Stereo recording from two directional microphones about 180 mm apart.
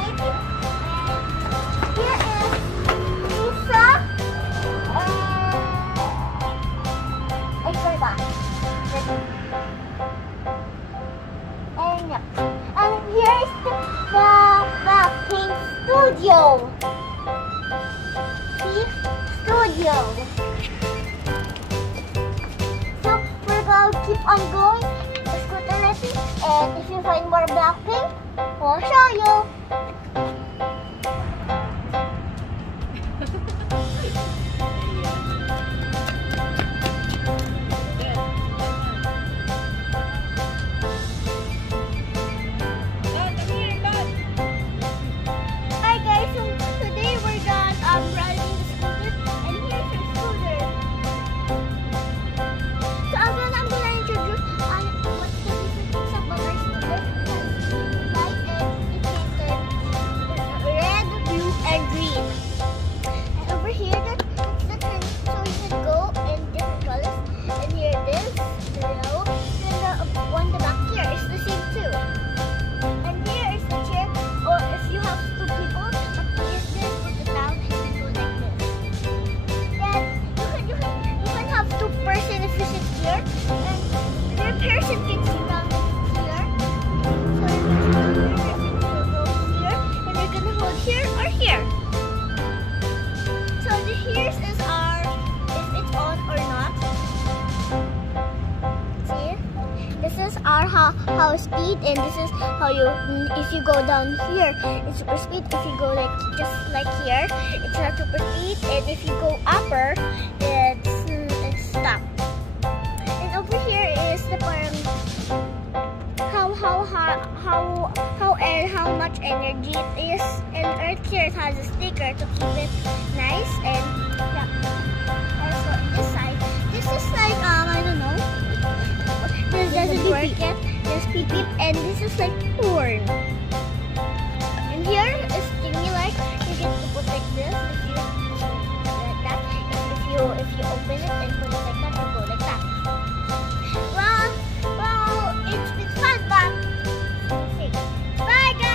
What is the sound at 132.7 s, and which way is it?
Speech, 10° right (ahead or behind).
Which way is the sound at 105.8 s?
20° left (ahead or behind).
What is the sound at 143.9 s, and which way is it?
Music, centre (ahead or behind).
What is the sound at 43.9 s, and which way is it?
Music, centre (ahead or behind).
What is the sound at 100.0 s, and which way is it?
Music, 10° left (ahead or behind).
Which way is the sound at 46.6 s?
Centre (ahead or behind).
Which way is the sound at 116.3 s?
15° right (ahead or behind).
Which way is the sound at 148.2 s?
Centre (ahead or behind).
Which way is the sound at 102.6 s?
25° left (ahead or behind).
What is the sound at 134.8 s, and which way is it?
Music, centre (ahead or behind).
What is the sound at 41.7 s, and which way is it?
Music, centre (ahead or behind).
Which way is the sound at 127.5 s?
15° right (ahead or behind).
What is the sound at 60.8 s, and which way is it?
Music, centre (ahead or behind).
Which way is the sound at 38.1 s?
Centre (ahead or behind).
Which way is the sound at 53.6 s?
Centre (ahead or behind).